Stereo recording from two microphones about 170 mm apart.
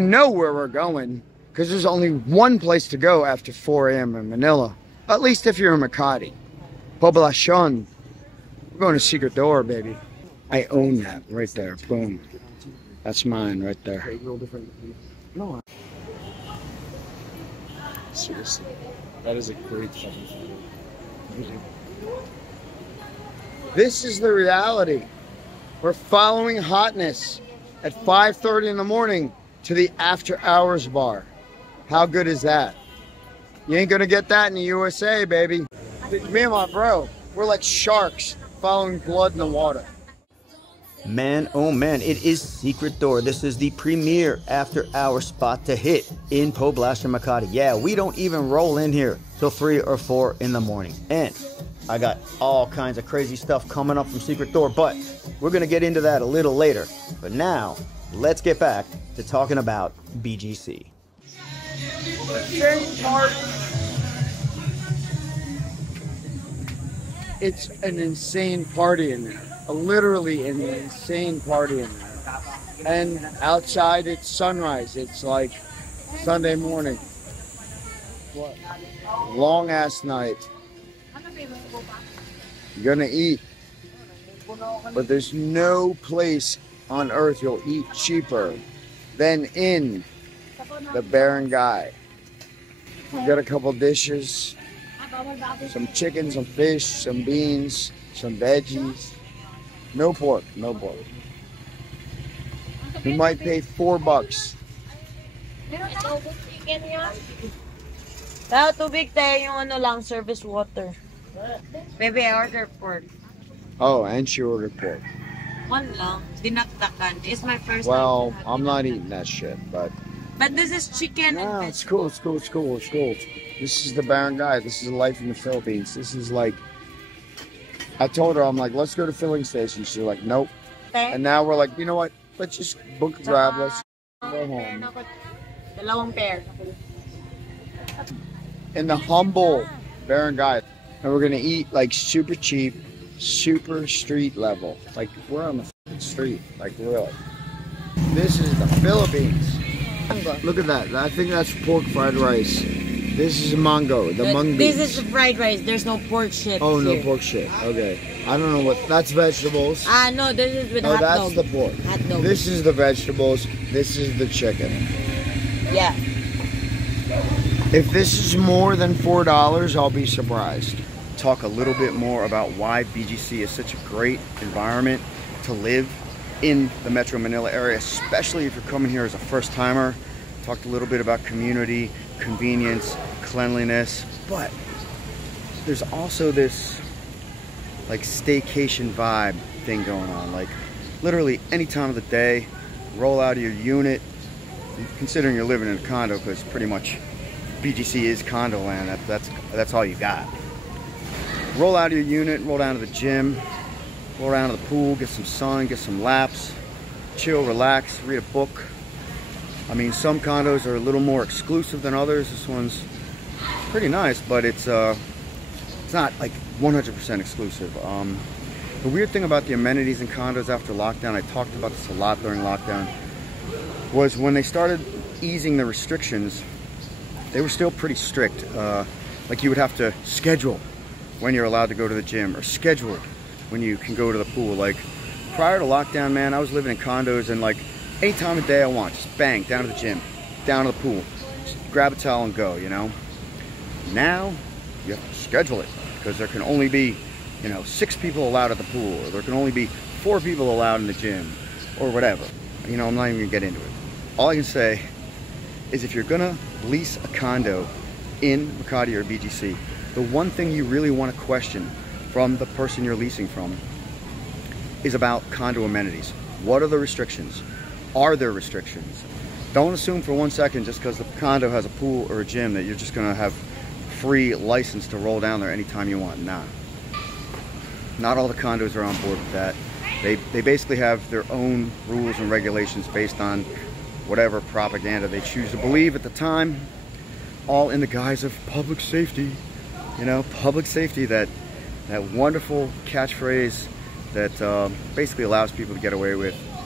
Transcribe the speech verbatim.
know where we're going because there's only one place to go after four A M in Manila. At least if you're in Makati. Poblacion. We're going to Secret Door, baby. I own that right there. Boom. That's mine right there. Seriously. That is a great fucking photo. This is the reality. We're following hotness at five thirty in the morning to the after hours bar. How good is that? You ain't gonna get that in the U S A, baby. Me and my bro, we're like sharks following blood in the water. Man, oh man, it is Secret Door. This is the premier after hour spot to hit in Poblacion, Makati. Yeah, we don't even roll in here till three or four in the morning. And I got all kinds of crazy stuff coming up from Secret Door, but we're going to get into that a little later. But now, let's get back to talking about B G C. It's an insane party in there. Literally an insane party in there. And outside it's sunrise. It's like Sunday morning. What? Long ass night. You're gonna eat. But there's no place on earth you'll eat cheaper than in the Barangay. We got a couple dishes. Some chicken, some fish, some beans, some veggies. No pork, no pork. We might pay four bucks. Tayo tubig tayo yung ano lang, service water. Baby, I ordered pork. Oh, and she ordered pork. One lang, dinakdakan. It's my first well, time. Well, I'm not eating that shit, but... But this is chicken no, and it's cool, it's cool, it's cool, it's cool. This is the Barangay. This is life in the Philippines. This is like... I told her, I'm like, let's go to filling station. She's like, nope. Okay. And now we're like, you know what? Let's just book a grab. Let's go home. Dalawang pair. In the humble Barangay. And we're going to eat like super cheap, super street level. Like, we're on the fucking street. Like, really. This is the Philippines. Look at that. I think that's pork fried rice. This is mango, the mung beans. This is fried rice. There's no pork shit. Oh, no here. Pork shit. Okay. I don't know what... That's vegetables. Ah, uh, no. This is with oh, hot dog. Oh, that's the pork. Hot dog. This is the vegetables. This is the chicken. Yeah. If this is more than four dollars, I'll be surprised. Talk a little bit more about why B G C is such a great environment to live in the Metro Manila area, especially if you're coming here as a first-timer. Talked a little bit about community, convenience, cleanliness, but there's also this like staycation vibe thing going on. Like literally any time of the day, roll out of your unit, considering you're living in a condo, because pretty much B G C is condo land. That, that's that's all you got. Roll out of your unit, roll down to the gym, roll around to the pool, get some sun, get some laps, chill, relax, read a book. I mean, some condos are a little more exclusive than others. This one's pretty nice, but it's uh, it's not like one hundred percent exclusive. Um, the weird thing about the amenities in condos after lockdown, I talked about this a lot during lockdown, was when they started easing the restrictions, they were still pretty strict. Uh, like you would have to schedule when you're allowed to go to the gym, or schedule when you can go to the pool. Like prior to lockdown, man, I was living in condos and like any time of day I want, just bang, down to the gym, down to the pool, just grab a towel and go, you know? Now, you have to schedule it, because there can only be, you know, six people allowed at the pool, or there can only be four people allowed in the gym, or whatever. You know, I'm not even gonna get into it. All I can say is if you're gonna lease a condo in Makati or B G C, the one thing you really wanna question from the person you're leasing from is about condo amenities. What are the restrictions? Are there restrictions? Don't assume for one second just because the condo has a pool or a gym that you're just gonna have free license to roll down there anytime you want. Nah. Not all the condos are on board with that. They, they basically have their own rules and regulations based on whatever propaganda they choose to believe at the time, all in the guise of public safety. You know, public safety, that, that wonderful catchphrase that uh, basically allows people to get away with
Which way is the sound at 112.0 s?
70° left (ahead or behind).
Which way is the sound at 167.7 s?
15° left (ahead or behind).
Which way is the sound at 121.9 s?
Centre (ahead or behind).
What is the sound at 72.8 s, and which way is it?
Speech, 5° right (ahead or behind).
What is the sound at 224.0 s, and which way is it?
Speech, 5° left (ahead or behind).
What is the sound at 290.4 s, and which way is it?
Speech, 10° left (ahead or behind).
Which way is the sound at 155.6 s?
10° left (ahead or behind).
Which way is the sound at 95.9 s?
5° right (ahead or behind).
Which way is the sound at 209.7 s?
10° left (ahead or behind).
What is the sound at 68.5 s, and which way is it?
Speech, 5° left (ahead or behind).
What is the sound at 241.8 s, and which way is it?
Speech, 5° left (ahead or behind).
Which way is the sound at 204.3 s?
5° left (ahead or behind).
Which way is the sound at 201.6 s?
5° left (ahead or behind).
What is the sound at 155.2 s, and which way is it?
Speech, 10° right (ahead or behind).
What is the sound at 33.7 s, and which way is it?
Speech, 5° right (ahead or behind).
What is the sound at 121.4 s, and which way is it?
Speech, 15° left (ahead or behind).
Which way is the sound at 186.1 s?
5° left (ahead or behind).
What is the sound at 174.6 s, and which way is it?
Speech, centre (ahead or behind).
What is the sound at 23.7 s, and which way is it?
Speech, centre (ahead or behind).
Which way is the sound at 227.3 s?
10° left (ahead or behind).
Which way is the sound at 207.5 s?
10° left (ahead or behind).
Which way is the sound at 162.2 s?
Centre (ahead or behind).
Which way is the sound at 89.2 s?
5° right (ahead or behind).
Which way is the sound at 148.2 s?
5° left (ahead or behind).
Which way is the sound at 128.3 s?
10° right (ahead or behind).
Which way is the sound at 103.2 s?
5° left (ahead or behind).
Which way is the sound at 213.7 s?
Centre (ahead or behind).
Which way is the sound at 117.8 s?
Centre (ahead or behind).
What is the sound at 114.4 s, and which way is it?
Speech, 5° right (ahead or behind).